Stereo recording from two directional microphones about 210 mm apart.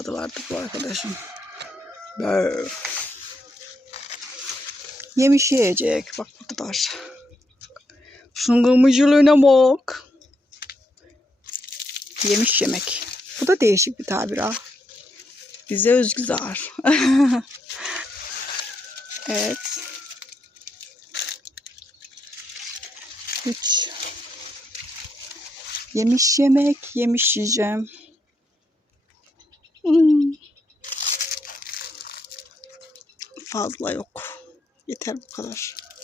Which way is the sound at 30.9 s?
40° left (ahead or behind).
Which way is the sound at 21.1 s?
55° left (ahead or behind).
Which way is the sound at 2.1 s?
Centre (ahead or behind).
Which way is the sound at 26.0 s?
15° right (ahead or behind).